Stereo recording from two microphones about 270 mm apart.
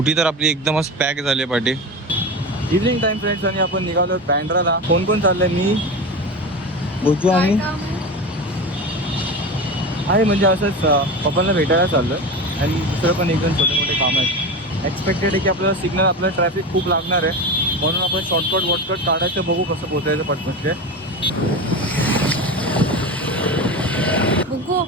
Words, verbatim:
Scooty तर आपली एकदमच पॅक झाली पाठी. इव्हनिंग टाइम फ्रेंड्स आणि आपण निघालो बँड्राला. कोण कोण चाललंय? मी, बोजू आणि आहे, म्हणजे असंच पप्पांना भेटायला चाललोय आणि दुसरं पण एकदम छोटे मोठे काम आहेत. एक्सपेक्टेड आहे की आपल्याला सिग्नल, आपल्याला ट्रॅफिक खूप लागणार आहे, म्हणून आपण शॉर्टकट वॉटकट काढायचं, बघू कसं पोचायचं पटपट. बघू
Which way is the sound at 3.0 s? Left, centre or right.
Right.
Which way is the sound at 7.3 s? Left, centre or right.
Centre.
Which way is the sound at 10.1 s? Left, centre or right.
Right.